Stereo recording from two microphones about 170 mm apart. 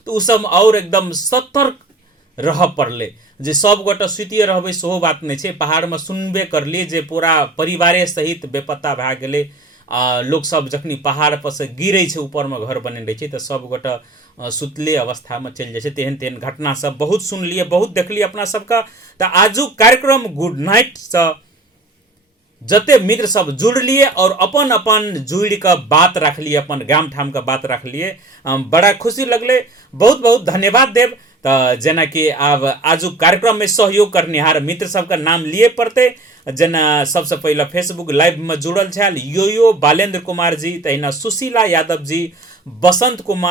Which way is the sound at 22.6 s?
25° left (ahead or behind).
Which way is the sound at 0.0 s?
25° left (ahead or behind).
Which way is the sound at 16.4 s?
20° left (ahead or behind).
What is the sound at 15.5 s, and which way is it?
Speech, 50° right (ahead or behind).